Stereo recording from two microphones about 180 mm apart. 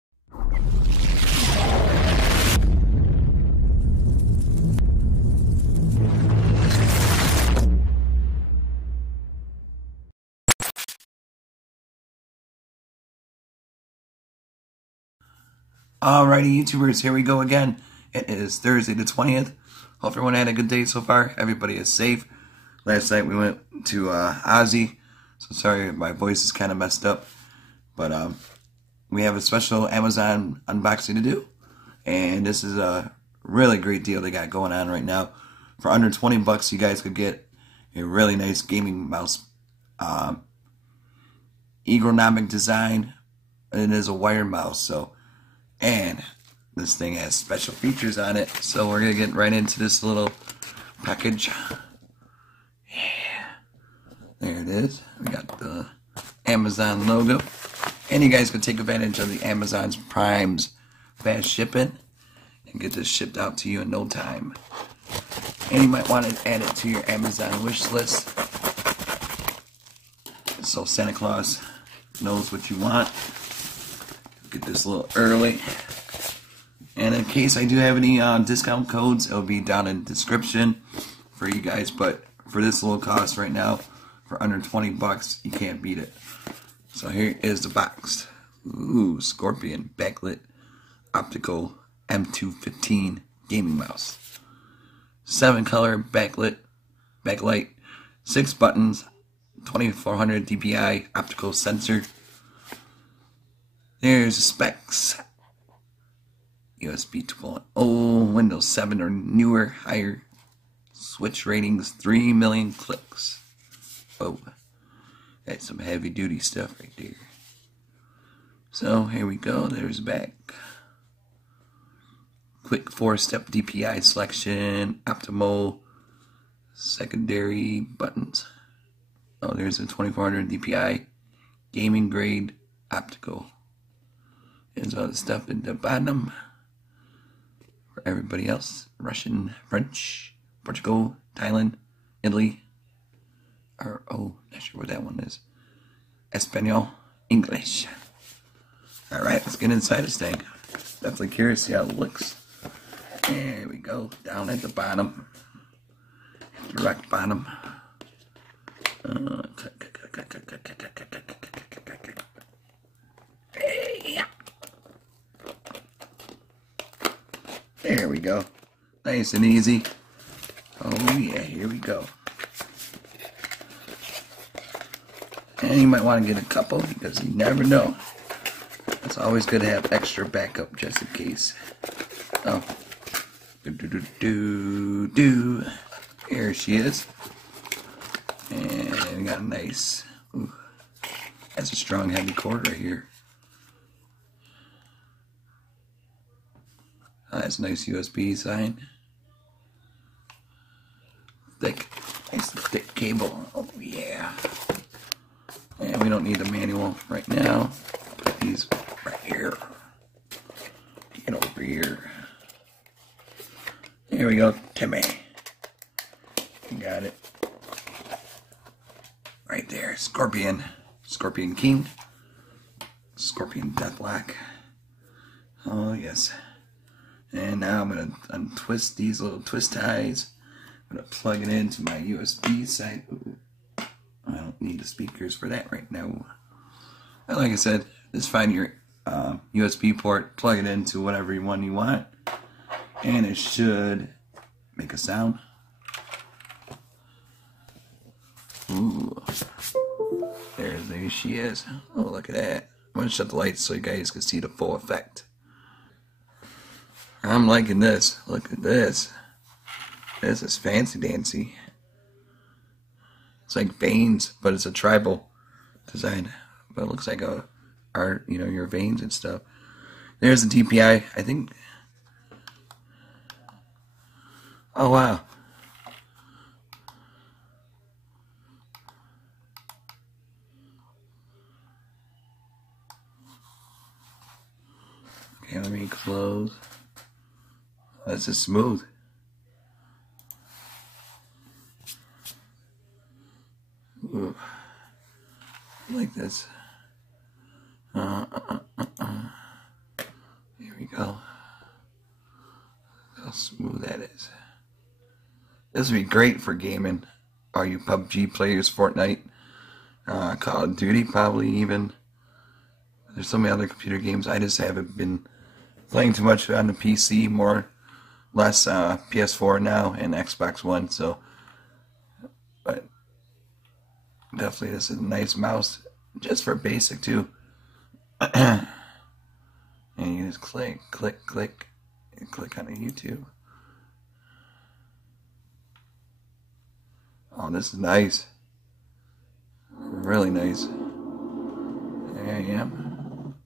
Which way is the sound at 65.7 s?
10° right (ahead or behind).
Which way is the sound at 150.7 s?
15° right (ahead or behind).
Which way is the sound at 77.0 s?
Centre (ahead or behind).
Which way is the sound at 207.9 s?
5° left (ahead or behind).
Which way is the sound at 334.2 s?
10° right (ahead or behind).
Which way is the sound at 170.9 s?
10° right (ahead or behind).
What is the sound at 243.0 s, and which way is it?
Speech, 15° right (ahead or behind).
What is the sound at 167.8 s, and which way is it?
Speech, centre (ahead or behind).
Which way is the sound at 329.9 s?
5° right (ahead or behind).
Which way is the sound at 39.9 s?
15° right (ahead or behind).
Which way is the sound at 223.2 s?
5° right (ahead or behind).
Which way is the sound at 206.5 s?
Centre (ahead or behind).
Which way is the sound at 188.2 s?
5° right (ahead or behind).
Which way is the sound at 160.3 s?
Centre (ahead or behind).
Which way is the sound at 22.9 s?
10° right (ahead or behind).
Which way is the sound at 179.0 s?
Centre (ahead or behind).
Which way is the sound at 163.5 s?
Centre (ahead or behind).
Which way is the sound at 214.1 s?
Centre (ahead or behind).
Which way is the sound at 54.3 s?
20° left (ahead or behind).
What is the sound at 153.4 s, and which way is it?
Speech, centre (ahead or behind).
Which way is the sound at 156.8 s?
5° right (ahead or behind).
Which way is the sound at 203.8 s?
Centre (ahead or behind).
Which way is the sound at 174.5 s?
Centre (ahead or behind).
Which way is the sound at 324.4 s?
5° right (ahead or behind).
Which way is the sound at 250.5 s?
10° left (ahead or behind).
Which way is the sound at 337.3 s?
5° right (ahead or behind).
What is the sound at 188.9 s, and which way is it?
Speech, 5° right (ahead or behind).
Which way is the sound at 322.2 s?
10° right (ahead or behind).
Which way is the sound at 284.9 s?
5° left (ahead or behind).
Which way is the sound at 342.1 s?
5° right (ahead or behind).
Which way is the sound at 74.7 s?
10° right (ahead or behind).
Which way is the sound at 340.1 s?
5° right (ahead or behind).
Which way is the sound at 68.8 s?
10° right (ahead or behind).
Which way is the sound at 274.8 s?
Centre (ahead or behind).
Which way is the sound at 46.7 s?
5° right (ahead or behind).